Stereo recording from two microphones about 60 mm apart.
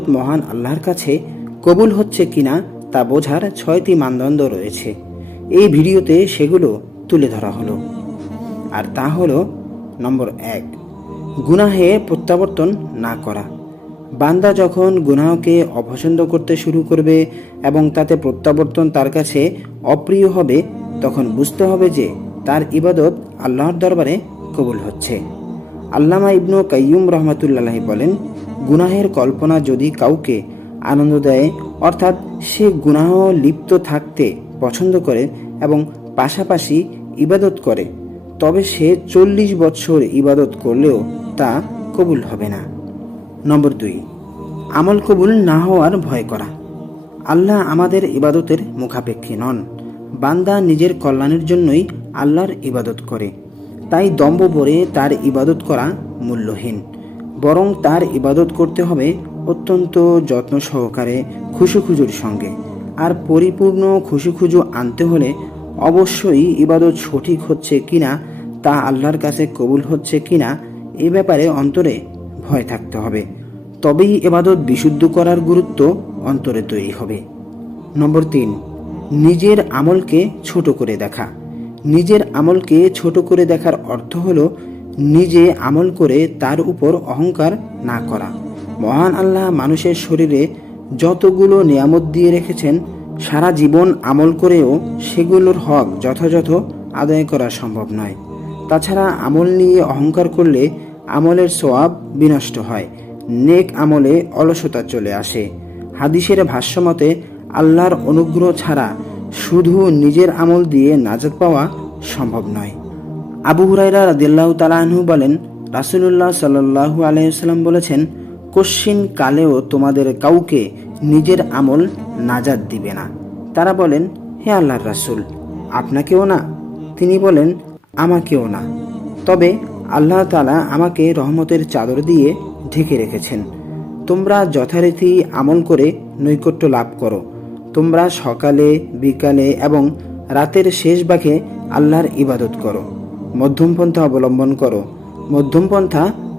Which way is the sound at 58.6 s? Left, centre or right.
Centre.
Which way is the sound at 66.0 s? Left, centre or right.
Centre.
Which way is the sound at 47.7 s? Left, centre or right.
Left.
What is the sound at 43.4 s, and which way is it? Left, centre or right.
Speech, centre.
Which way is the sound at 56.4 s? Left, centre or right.
Left.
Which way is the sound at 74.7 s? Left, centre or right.
Centre.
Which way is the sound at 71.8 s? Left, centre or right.
Centre.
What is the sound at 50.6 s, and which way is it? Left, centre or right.
Speech, left.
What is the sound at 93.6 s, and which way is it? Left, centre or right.
A man's voice, centre.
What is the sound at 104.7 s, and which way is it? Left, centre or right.
Speech, left.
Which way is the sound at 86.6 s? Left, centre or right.
Centre.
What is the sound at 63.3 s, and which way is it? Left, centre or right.
Speech, centre.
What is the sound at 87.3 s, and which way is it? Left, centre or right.
A man's voice, left.